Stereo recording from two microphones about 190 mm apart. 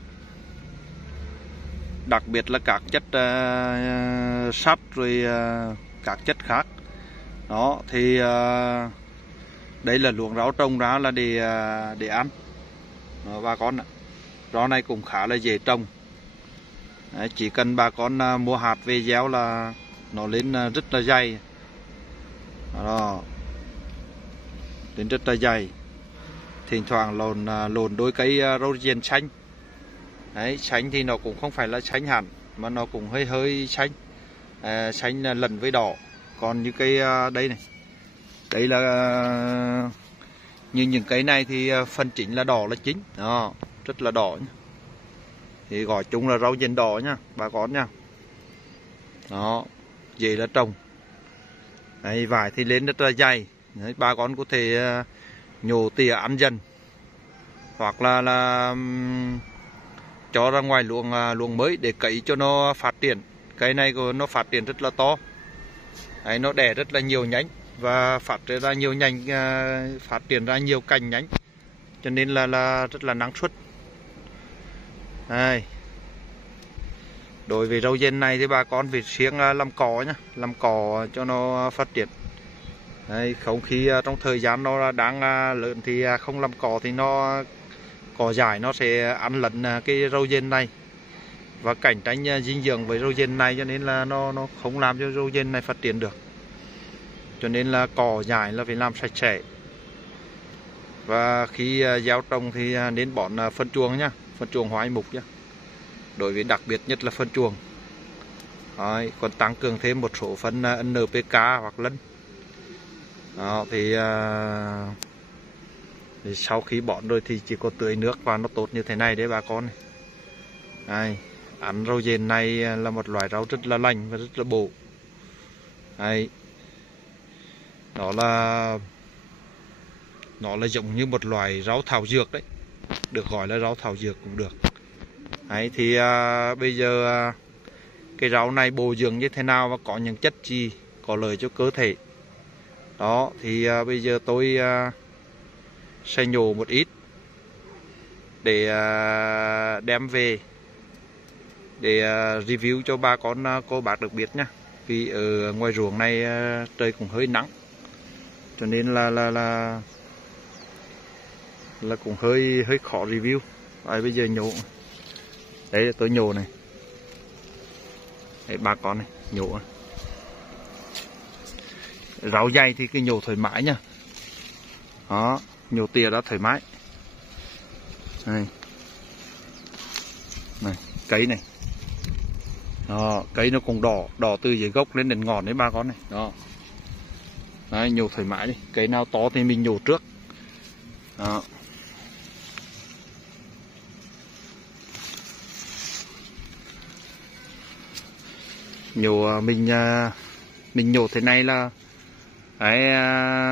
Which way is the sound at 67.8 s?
Centre (ahead or behind).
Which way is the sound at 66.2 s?
5° left (ahead or behind).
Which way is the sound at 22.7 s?
Centre (ahead or behind).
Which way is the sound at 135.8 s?
5° left (ahead or behind).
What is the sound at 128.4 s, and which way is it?
Mantra, 15° right (ahead or behind).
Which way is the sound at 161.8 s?
15° left (ahead or behind).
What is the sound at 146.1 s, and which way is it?
Speech, 5° left (ahead or behind).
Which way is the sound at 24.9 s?
Centre (ahead or behind).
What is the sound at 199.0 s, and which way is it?
Speech, 15° left (ahead or behind).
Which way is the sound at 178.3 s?
15° left (ahead or behind).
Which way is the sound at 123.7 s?
10° right (ahead or behind).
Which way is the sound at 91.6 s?
Centre (ahead or behind).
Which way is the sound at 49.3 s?
5° left (ahead or behind).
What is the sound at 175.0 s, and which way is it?
Speech, 15° left (ahead or behind).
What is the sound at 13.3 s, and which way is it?
Speech, centre (ahead or behind).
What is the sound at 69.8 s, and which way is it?
Speech, 25° right (ahead or behind).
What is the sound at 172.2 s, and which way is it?
Speech, 10° left (ahead or behind).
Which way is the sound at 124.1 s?
25° right (ahead or behind).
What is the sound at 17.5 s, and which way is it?
Speech, centre (ahead or behind).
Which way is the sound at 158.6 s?
15° left (ahead or behind).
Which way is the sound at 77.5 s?
10° right (ahead or behind).